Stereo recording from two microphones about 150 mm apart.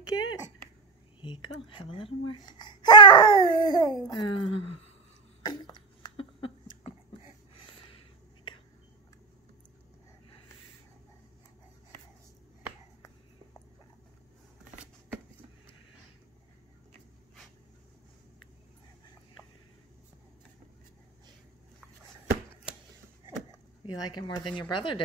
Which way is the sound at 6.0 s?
35° left (ahead or behind).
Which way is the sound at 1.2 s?
30° left (ahead or behind).